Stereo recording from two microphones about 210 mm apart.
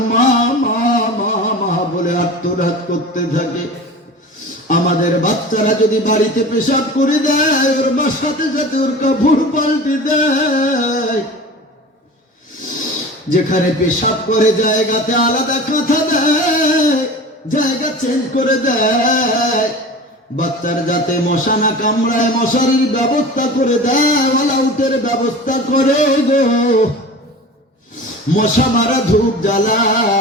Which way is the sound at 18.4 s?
40° left (ahead or behind).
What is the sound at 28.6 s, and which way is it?
A man's voice, 40° left (ahead or behind).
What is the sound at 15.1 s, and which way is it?
Music, 40° left (ahead or behind).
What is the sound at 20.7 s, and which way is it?
A man's voice, 40° left (ahead or behind).